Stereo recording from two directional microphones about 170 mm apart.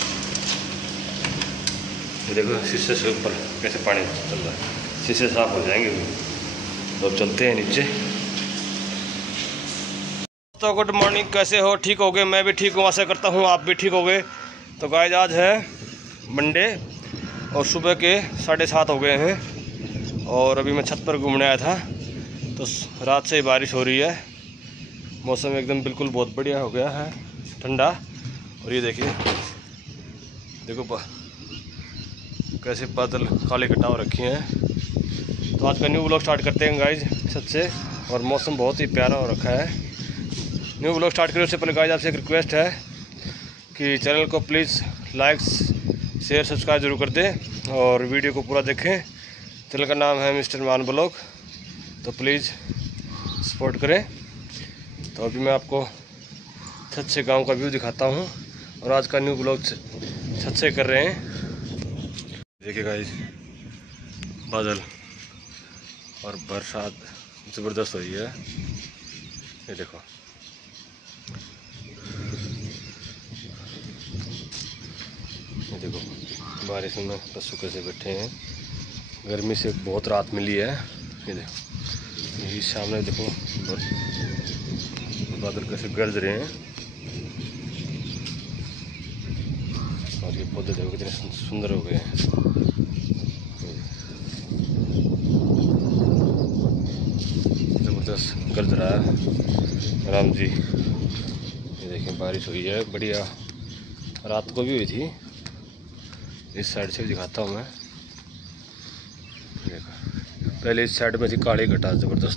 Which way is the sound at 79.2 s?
20° left (ahead or behind).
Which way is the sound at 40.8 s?
5° left (ahead or behind).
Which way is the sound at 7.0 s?
30° left (ahead or behind).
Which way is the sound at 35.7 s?
10° left (ahead or behind).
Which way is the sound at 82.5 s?
5° left (ahead or behind).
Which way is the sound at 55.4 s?
10° left (ahead or behind).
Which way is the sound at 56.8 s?
10° left (ahead or behind).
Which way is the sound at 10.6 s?
5° left (ahead or behind).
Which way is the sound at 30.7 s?
10° right (ahead or behind).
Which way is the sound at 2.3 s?
10° left (ahead or behind).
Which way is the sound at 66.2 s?
Centre (ahead or behind).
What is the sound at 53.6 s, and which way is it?
Speech, 10° left (ahead or behind).